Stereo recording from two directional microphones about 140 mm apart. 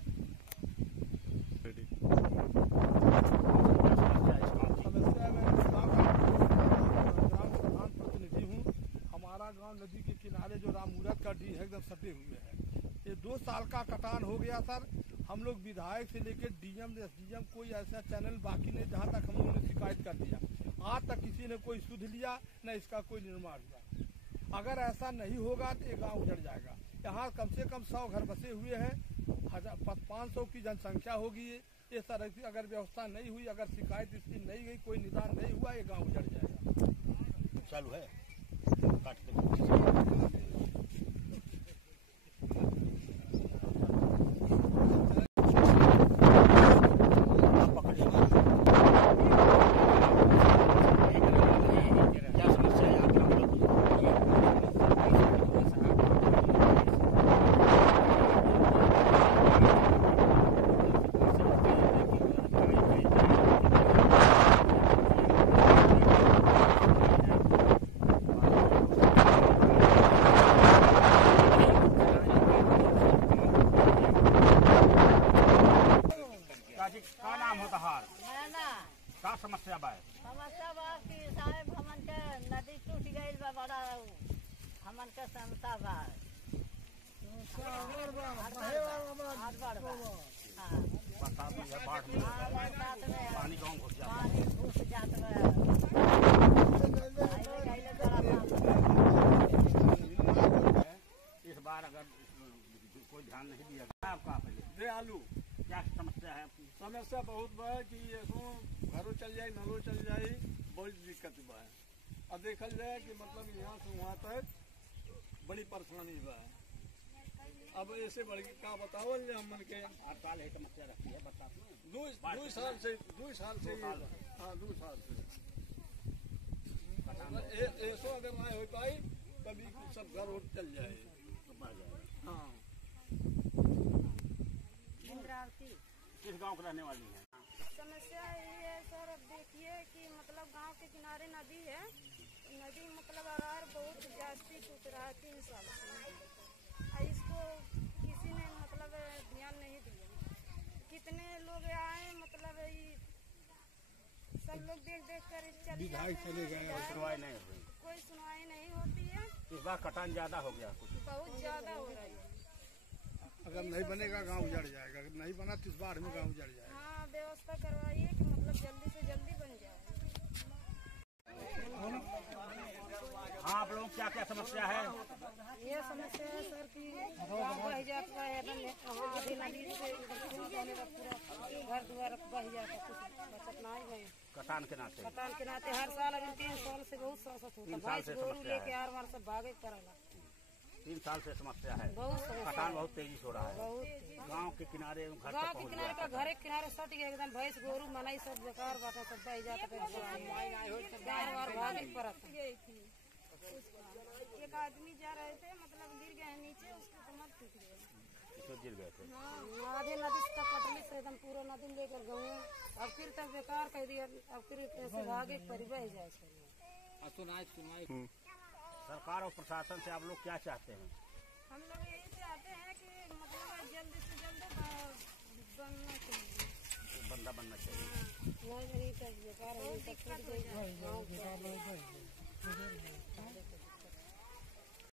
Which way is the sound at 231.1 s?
45° left (ahead or behind).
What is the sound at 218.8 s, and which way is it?
Speech, 10° left (ahead or behind).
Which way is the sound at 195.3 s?
5° right (ahead or behind).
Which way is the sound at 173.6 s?
10° left (ahead or behind).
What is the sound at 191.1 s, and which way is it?
Speech, 15° left (ahead or behind).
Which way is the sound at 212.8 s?
15° right (ahead or behind).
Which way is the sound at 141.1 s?
5° right (ahead or behind).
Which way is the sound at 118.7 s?
40° left (ahead or behind).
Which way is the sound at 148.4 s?
Centre (ahead or behind).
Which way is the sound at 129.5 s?
65° left (ahead or behind).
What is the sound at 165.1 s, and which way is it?
Speech, 20° left (ahead or behind).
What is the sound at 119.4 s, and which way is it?
Speech, 60° left (ahead or behind).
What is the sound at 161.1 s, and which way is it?
Speech, 5° left (ahead or behind).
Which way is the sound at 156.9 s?
10° left (ahead or behind).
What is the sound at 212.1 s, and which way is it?
Children playing, 30° right (ahead or behind).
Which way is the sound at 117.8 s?
60° left (ahead or behind).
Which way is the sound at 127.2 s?
35° left (ahead or behind).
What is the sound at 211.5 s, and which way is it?
Children playing, 20° right (ahead or behind).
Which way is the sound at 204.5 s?
Centre (ahead or behind).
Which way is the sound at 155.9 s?
50° left (ahead or behind).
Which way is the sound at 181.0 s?
30° left (ahead or behind).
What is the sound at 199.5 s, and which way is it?
Speech, 15° left (ahead or behind).